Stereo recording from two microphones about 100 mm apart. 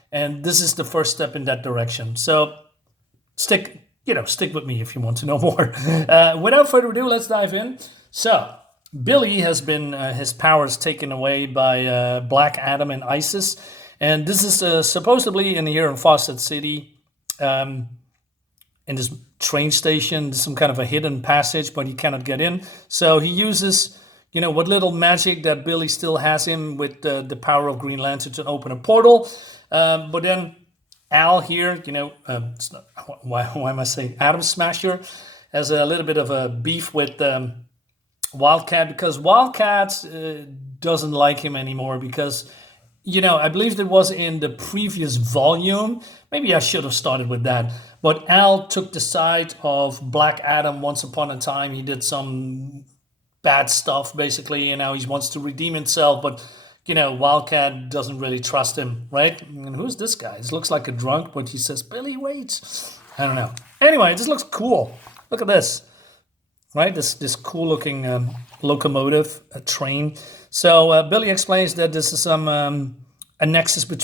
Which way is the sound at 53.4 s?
40° right (ahead or behind).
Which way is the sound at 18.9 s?
30° right (ahead or behind).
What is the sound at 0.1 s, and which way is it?
Speech, 30° right (ahead or behind).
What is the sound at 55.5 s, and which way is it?
Speech, 35° right (ahead or behind).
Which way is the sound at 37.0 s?
35° right (ahead or behind).